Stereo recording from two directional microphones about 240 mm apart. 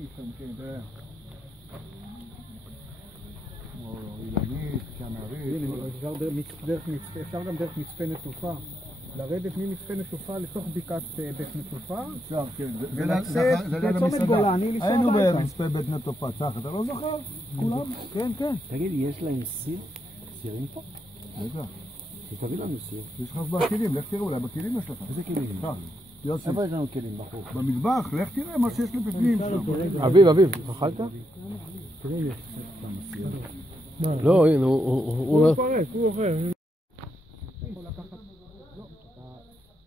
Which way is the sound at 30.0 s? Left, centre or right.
Centre.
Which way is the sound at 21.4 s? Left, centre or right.
Centre.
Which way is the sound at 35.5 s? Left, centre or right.
Right.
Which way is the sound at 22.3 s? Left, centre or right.
Right.